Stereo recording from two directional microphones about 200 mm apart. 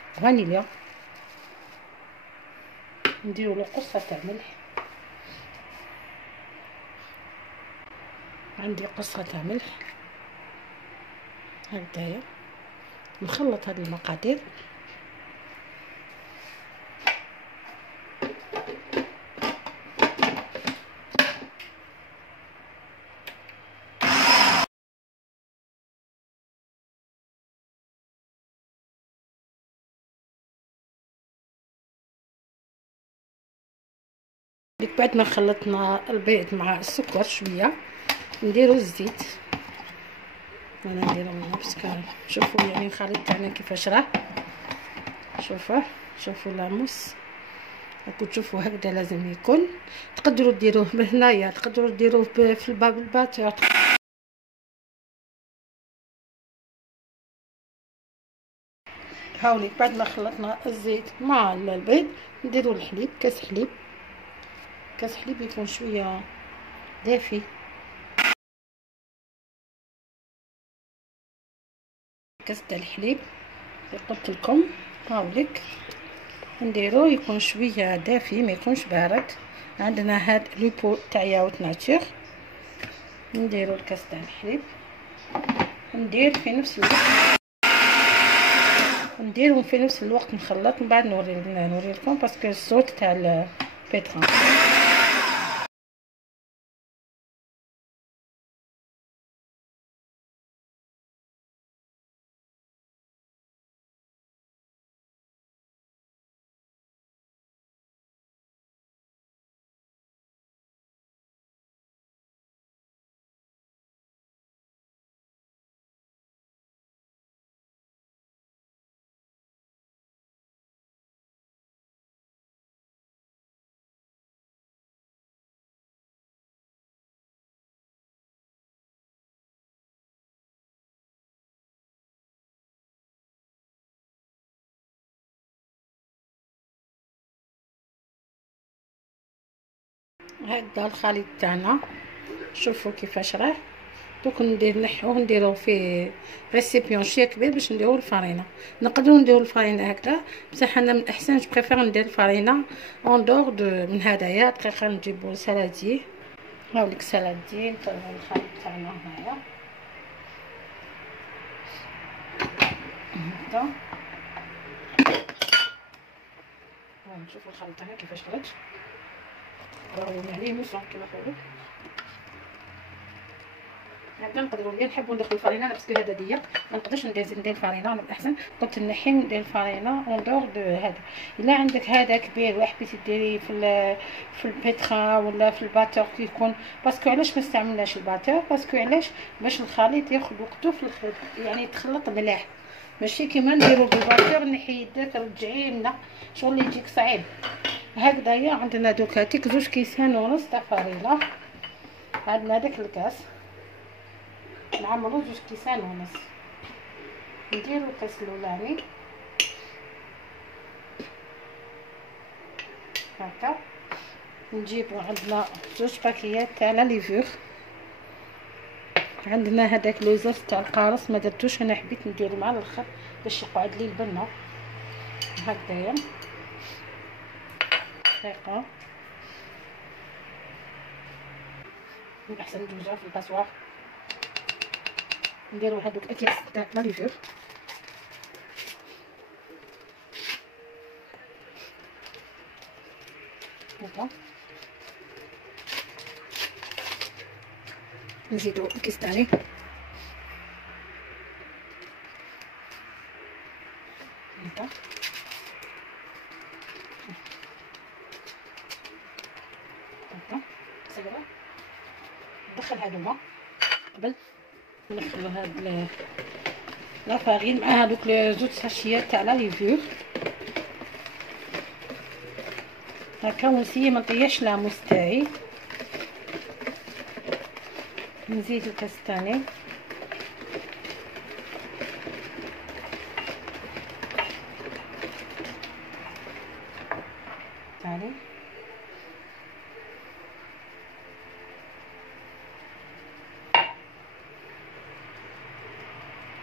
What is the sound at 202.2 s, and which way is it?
Speech, 25° right (ahead or behind).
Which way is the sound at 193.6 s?
5° right (ahead or behind).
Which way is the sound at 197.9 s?
30° right (ahead or behind).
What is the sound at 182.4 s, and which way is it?
Speech, 35° right (ahead or behind).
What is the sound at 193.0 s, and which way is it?
Speech, 45° right (ahead or behind).